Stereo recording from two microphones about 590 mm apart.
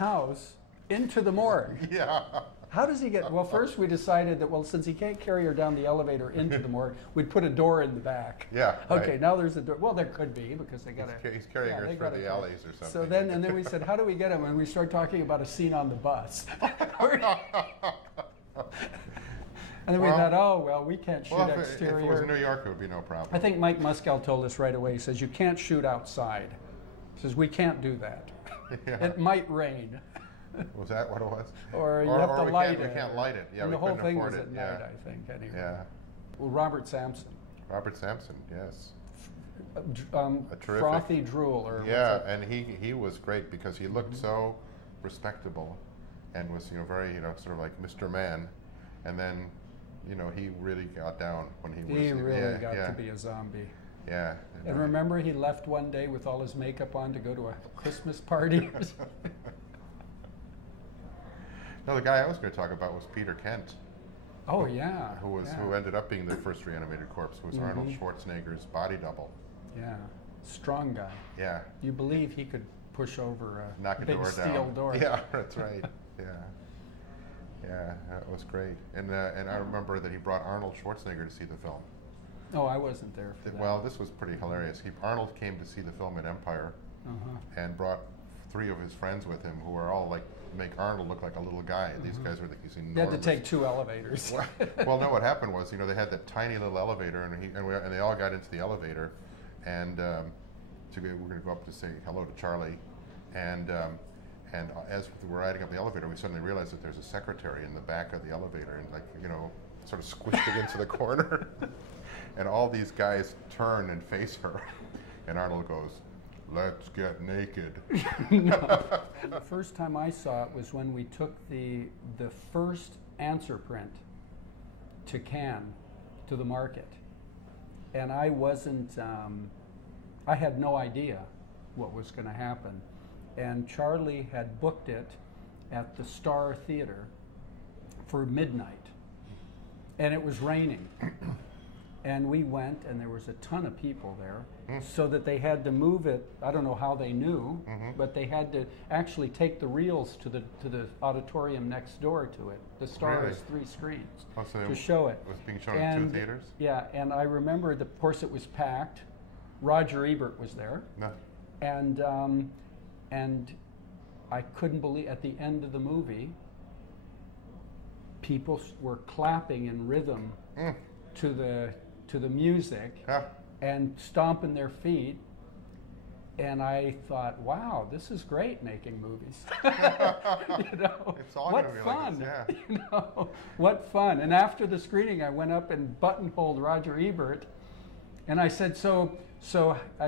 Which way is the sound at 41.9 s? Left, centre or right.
Right.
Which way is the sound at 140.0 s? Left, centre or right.
Left.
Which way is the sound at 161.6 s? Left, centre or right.
Left.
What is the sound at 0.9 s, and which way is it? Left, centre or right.
A man's voice, left.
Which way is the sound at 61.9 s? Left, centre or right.
Right.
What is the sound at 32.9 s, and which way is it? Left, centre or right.
Speech, right.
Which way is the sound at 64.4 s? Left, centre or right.
Left.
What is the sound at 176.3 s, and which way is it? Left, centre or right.
Speech, left.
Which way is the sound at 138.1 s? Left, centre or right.
Left.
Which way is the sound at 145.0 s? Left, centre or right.
Left.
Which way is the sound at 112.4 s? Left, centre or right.
Right.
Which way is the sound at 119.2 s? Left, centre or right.
Left.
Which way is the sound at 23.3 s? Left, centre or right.
Left.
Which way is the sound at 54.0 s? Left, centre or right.
Right.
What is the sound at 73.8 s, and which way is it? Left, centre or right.
Speech, right.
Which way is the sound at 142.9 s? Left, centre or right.
Left.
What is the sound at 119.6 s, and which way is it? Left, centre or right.
Speech, left.